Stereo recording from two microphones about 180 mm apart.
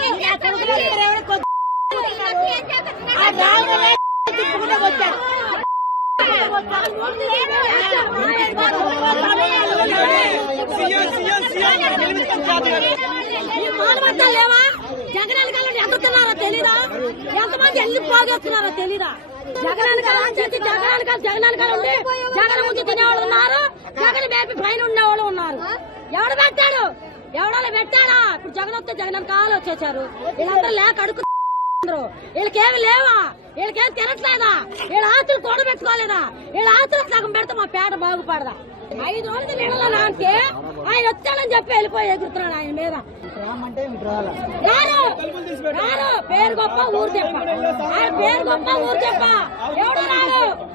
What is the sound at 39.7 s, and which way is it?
A woman's voice, 20° right (ahead or behind).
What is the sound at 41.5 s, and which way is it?
A woman's voice, 25° right (ahead or behind).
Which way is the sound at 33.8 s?
25° right (ahead or behind).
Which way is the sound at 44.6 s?
25° right (ahead or behind).